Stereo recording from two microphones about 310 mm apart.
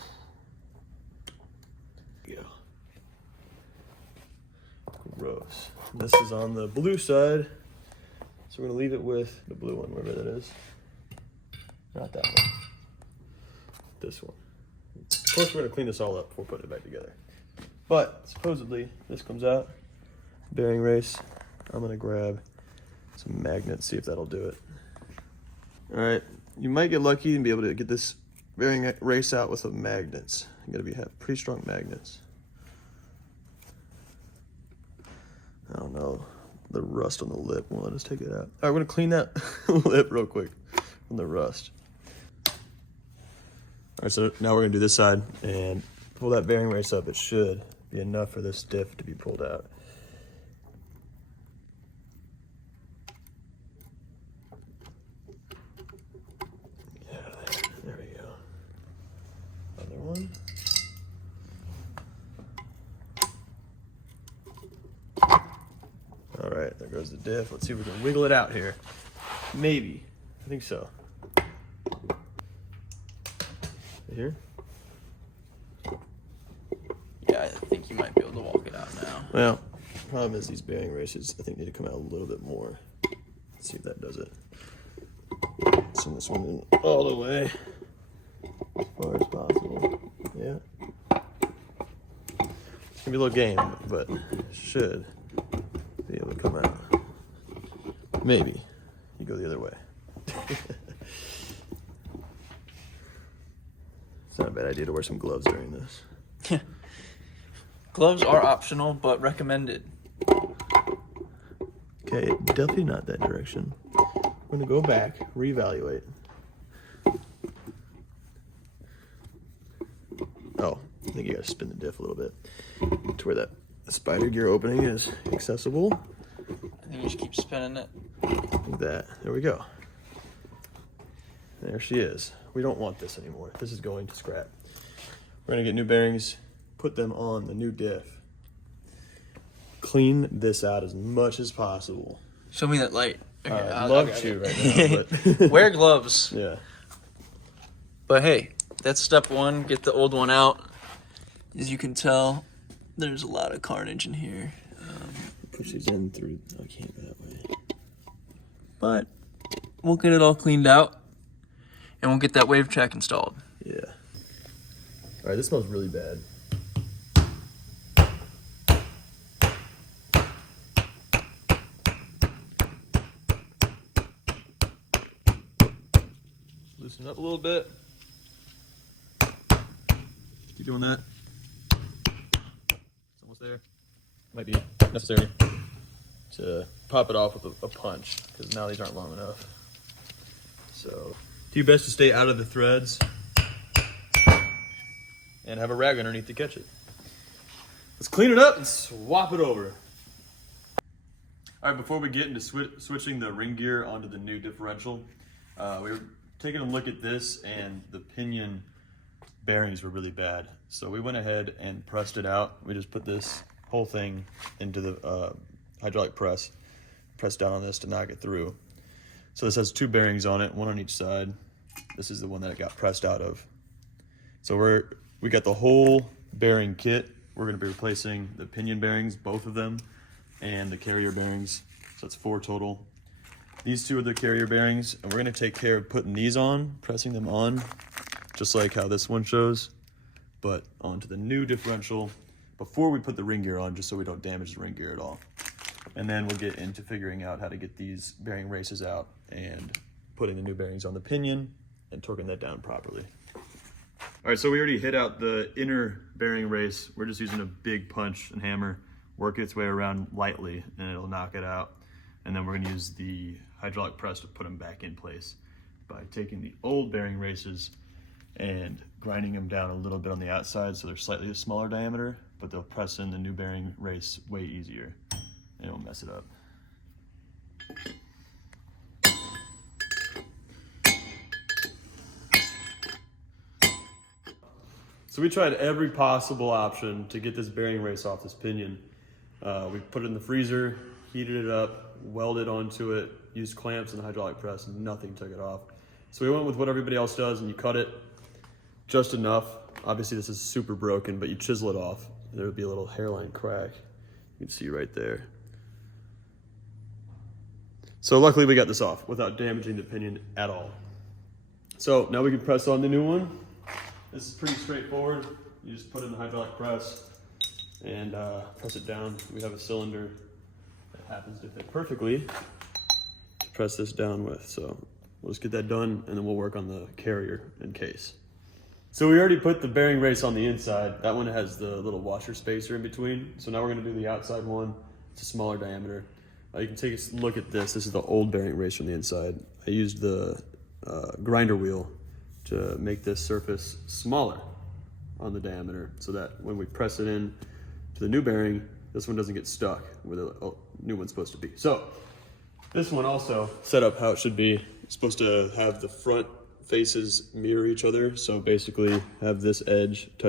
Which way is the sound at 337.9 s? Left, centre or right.
Centre.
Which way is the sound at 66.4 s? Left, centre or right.
Centre.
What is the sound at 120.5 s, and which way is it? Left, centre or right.
Speech, centre.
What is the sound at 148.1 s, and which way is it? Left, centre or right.
A man's voice, centre.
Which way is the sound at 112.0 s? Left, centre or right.
Centre.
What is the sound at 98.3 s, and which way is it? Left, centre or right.
Speech, centre.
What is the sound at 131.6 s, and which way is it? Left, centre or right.
Speech, centre.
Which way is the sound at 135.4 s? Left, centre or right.
Centre.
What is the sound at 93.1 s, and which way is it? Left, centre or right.
Speech, centre.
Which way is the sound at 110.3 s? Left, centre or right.
Right.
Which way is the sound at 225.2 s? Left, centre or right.
Right.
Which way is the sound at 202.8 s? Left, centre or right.
Centre.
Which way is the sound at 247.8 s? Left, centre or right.
Centre.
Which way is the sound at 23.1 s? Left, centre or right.
Centre.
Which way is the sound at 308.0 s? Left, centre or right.
Centre.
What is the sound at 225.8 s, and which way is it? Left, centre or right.
Speech, right.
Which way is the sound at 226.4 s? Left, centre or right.
Centre.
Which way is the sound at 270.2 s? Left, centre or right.
Left.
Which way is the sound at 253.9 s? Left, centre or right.
Centre.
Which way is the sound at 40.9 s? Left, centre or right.
Centre.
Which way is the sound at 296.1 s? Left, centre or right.
Centre.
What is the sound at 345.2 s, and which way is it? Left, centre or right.
Speech, centre.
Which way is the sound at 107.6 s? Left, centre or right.
Centre.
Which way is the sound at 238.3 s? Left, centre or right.
Centre.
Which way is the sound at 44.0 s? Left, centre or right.
Centre.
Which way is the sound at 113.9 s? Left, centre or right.
Right.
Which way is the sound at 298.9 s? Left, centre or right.
Centre.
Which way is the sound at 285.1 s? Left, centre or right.
Centre.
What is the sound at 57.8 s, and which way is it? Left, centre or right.
Cutlery, centre.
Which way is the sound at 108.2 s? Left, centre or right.
Centre.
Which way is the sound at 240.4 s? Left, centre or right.
Right.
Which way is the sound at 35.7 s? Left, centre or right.
Centre.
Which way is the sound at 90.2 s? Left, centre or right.
Centre.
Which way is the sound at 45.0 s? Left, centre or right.
Centre.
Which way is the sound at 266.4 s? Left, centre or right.
Centre.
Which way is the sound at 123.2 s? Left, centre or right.
Centre.